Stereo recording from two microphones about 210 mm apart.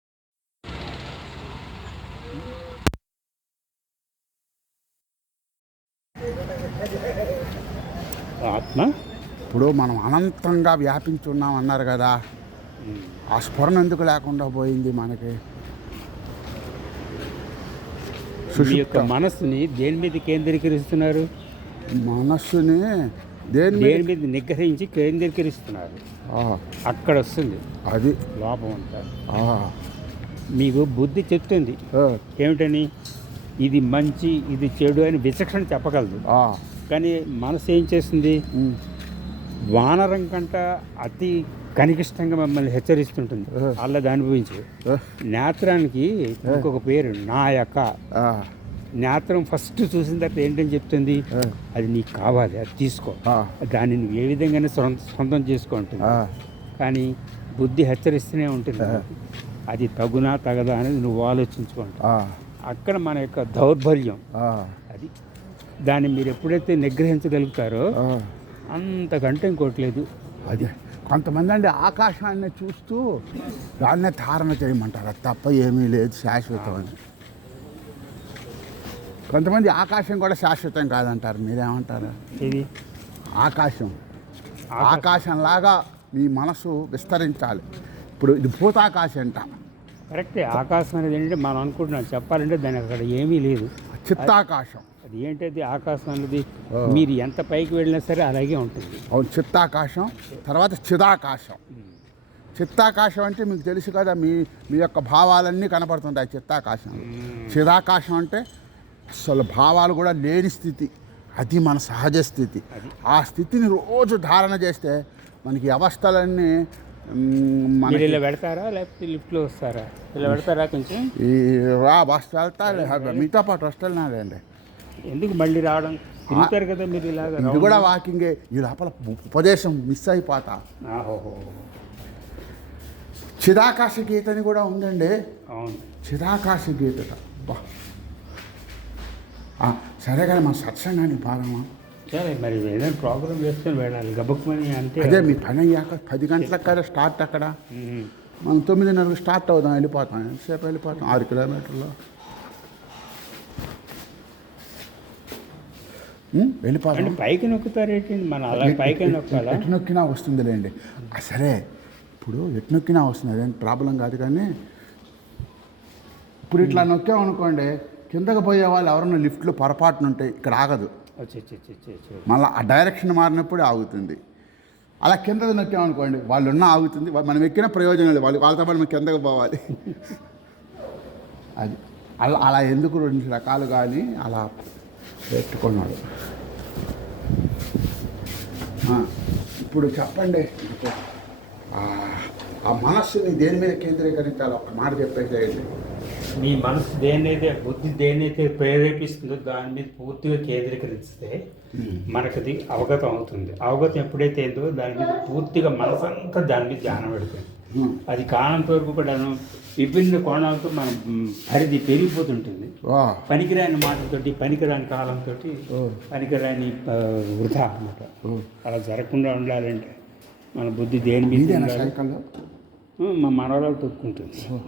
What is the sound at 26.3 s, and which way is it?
Speech, 55° right (ahead or behind).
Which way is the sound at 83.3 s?
55° right (ahead or behind).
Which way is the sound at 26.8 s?
40° right (ahead or behind).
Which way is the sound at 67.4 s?
45° right (ahead or behind).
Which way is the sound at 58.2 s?
40° right (ahead or behind).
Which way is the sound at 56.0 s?
60° right (ahead or behind).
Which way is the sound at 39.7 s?
45° right (ahead or behind).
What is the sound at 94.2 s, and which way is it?
Speech, 55° right (ahead or behind).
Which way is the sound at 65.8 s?
40° right (ahead or behind).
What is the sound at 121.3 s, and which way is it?
Speech, 55° right (ahead or behind).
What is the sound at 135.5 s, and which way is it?
Speech, 35° right (ahead or behind).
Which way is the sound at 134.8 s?
60° right (ahead or behind).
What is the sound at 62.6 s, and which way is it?
Speech, 25° right (ahead or behind).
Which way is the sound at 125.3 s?
25° right (ahead or behind).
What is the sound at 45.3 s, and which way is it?
Speech, 45° right (ahead or behind).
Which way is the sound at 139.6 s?
60° right (ahead or behind).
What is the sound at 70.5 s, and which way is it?
Speech, 55° right (ahead or behind).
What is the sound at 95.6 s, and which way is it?
Speech, 30° right (ahead or behind).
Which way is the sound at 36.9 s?
40° right (ahead or behind).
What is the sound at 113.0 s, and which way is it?
Speech, 55° right (ahead or behind).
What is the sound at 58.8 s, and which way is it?
Speech, 55° right (ahead or behind).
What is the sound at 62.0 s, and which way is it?
Speech, 60° right (ahead or behind).